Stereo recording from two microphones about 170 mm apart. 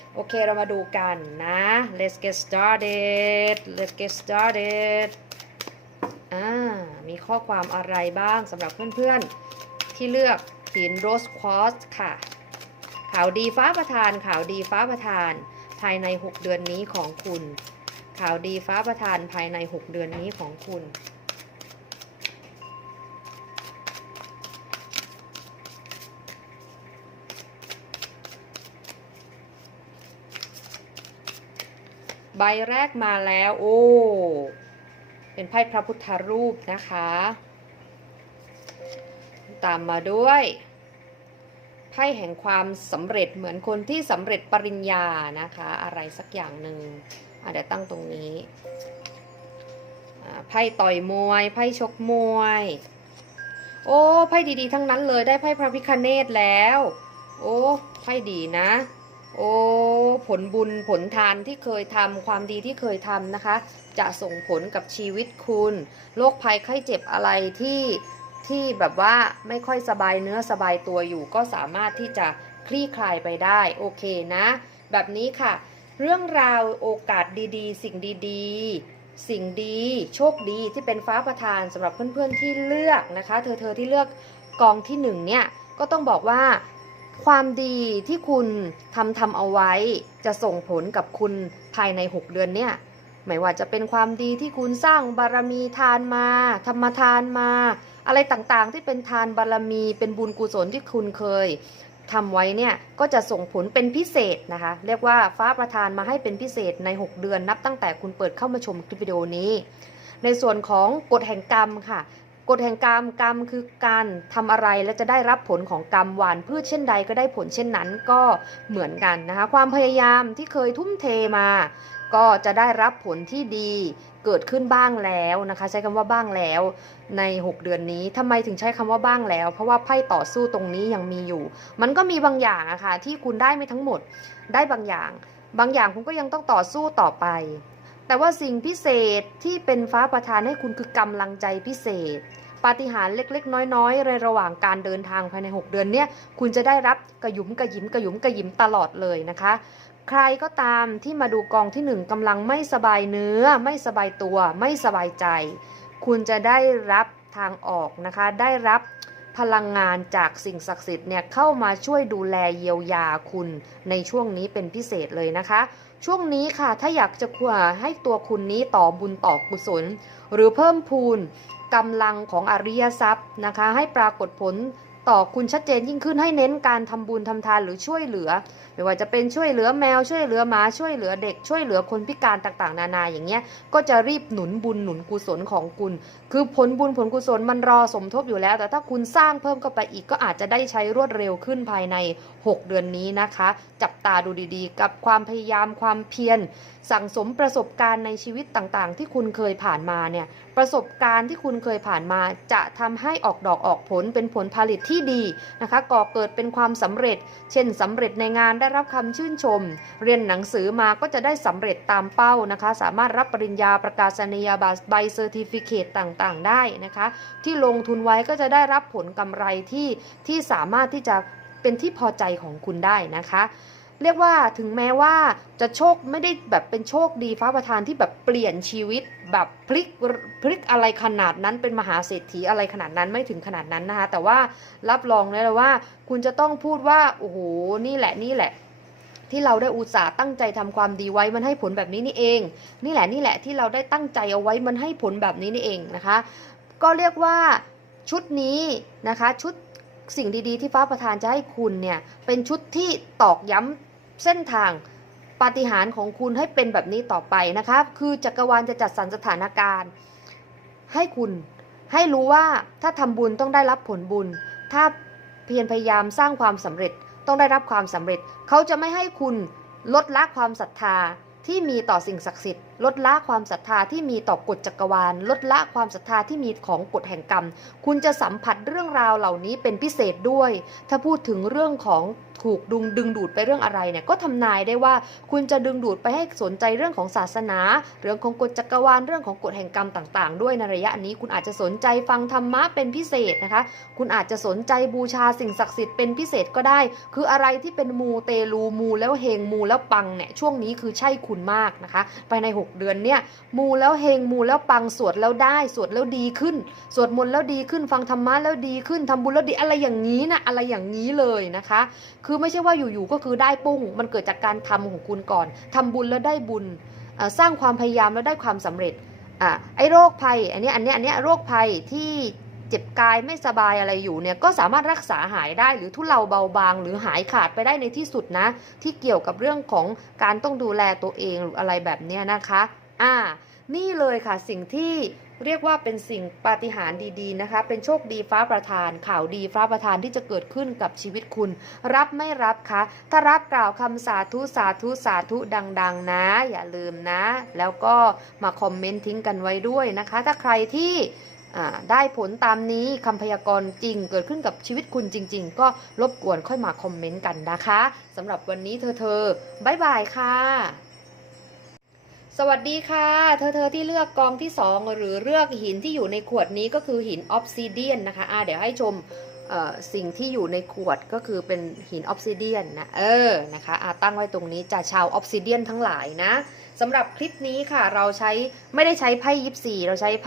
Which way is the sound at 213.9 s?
20° right (ahead or behind).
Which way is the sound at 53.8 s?
35° right (ahead or behind).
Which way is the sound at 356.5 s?
25° right (ahead or behind).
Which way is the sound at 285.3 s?
25° right (ahead or behind).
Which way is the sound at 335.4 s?
30° right (ahead or behind).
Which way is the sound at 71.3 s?
30° right (ahead or behind).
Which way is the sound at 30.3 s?
30° right (ahead or behind).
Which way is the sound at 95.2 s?
20° right (ahead or behind).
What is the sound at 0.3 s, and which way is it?
Speech, 30° right (ahead or behind).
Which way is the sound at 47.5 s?
30° right (ahead or behind).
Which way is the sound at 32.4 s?
35° right (ahead or behind).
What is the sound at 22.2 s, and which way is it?
Camera, 35° right (ahead or behind).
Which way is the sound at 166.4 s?
20° right (ahead or behind).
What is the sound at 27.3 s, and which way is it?
Typewriter, 30° right (ahead or behind).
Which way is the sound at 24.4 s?
35° right (ahead or behind).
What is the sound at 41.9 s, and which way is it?
A woman's voice, 30° right (ahead or behind).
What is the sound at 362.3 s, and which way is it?
A woman's voice, 25° right (ahead or behind).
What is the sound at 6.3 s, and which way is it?
Speech, 45° right (ahead or behind).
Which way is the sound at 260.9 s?
20° right (ahead or behind).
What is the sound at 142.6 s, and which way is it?
A woman's voice, 20° right (ahead or behind).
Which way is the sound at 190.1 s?
25° right (ahead or behind).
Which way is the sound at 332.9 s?
20° right (ahead or behind).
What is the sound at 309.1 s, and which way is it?
A woman's voice, 25° right (ahead or behind).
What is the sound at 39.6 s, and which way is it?
Speech, 30° right (ahead or behind).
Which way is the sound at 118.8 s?
20° right (ahead or behind).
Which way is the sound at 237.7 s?
25° right (ahead or behind).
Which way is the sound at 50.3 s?
35° right (ahead or behind).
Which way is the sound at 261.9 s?
25° right (ahead or behind).